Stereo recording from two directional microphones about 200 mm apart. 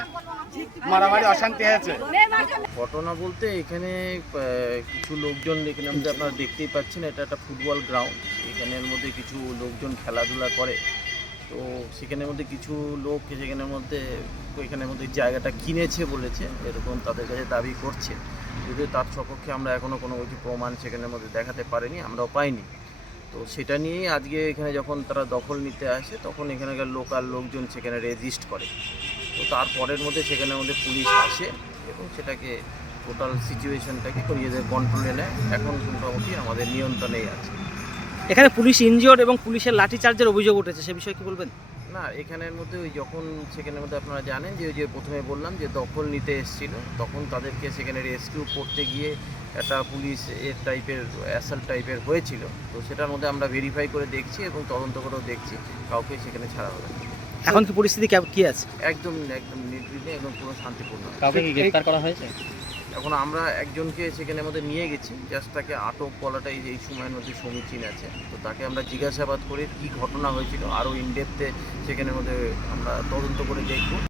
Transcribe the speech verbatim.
মারামারি অশান্তি হয়েছে। ঘটনা বলতে এখানে কিছু লোকজন, এখানে আপনারা দেখতেই পাচ্ছেন এটা একটা ফুটবল গ্রাউন্ড, এখানের মধ্যে কিছু লোকজন খেলাধুলা করে। তো সেখানের মধ্যে কিছু লোক সেখানের মধ্যে এখানের মধ্যে জায়গাটা কিনেছে বলেছে, এরকম তাদের কাছে দাবি করছে। যদিও তার সপক্ষে আমরা এখনও কোনো কিছু প্রমাণ সেখানের মধ্যে দেখাতে পারিনি, আমরাও পাইনি। তো সেটা নিয়েই আজকে এখানে যখন তারা দখল নিতে আসে তখন এখানকার লোকাল লোকজন সেখানে রেজিস্ট করে। তো তারপরের মধ্যে সেখানের মধ্যে পুলিশ আসে এবং সেটাকে টোটাল সিচুয়েশনটাকে নিজেদের কন্ট্রোলে নেয়। এখন মোটামুটি আমাদের নিয়ন্ত্রণেই আছে। এখানে পুলিশ ইনজিওর্ড এবং পুলিশের লাঠিচার্জের অভিযোগ উঠেছে, সে বিষয়ে কি বলবেন? না, এখানের মধ্যে ওই যখন সেখানের মধ্যে আপনারা জানেন যে ওই যে প্রথমে বললাম যে দখল নিতে এসেছিল, তখন তাদেরকে সেখানে রেস্কিউ করতে গিয়ে একটা পুলিশ এর টাইপের অ্যাসাল্ট টাইপের হয়েছিল। তো সেটার মধ্যে আমরা ভেরিফাই করে দেখছি এবং তদন্ত করেও দেখছি, কাউকে সেখানে ছাড়া হবে না। এখন কি পরিস্থিতি কি আছে? একদম একদম নির্বিঘ্নে এবং পুরো শান্তিপূর্ণ। কাউকে কি গ্রেফতার করা হয়েছে? এখন আমরা একজনকে সেখানের মধ্যে নিয়ে গেছি, জাস্ট তাকে আটক বলাটাই এই সময়ের মধ্যে সমীচীন আছে। তো তাকে আমরা জিজ্ঞাসাবাদ করে কী ঘটনা হয়েছিল আরও ইনডেপথে সেখানের মধ্যে আমরা তদন্ত করে দেখব।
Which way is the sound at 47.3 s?
Centre (ahead or behind).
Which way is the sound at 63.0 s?
Centre (ahead or behind).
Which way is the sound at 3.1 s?
Centre (ahead or behind).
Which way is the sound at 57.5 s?
5° right (ahead or behind).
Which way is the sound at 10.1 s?
5° right (ahead or behind).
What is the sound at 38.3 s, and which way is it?
Speech, 5° right (ahead or behind).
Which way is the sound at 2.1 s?
35° right (ahead or behind).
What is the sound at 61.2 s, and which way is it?
Speech, 50° left (ahead or behind).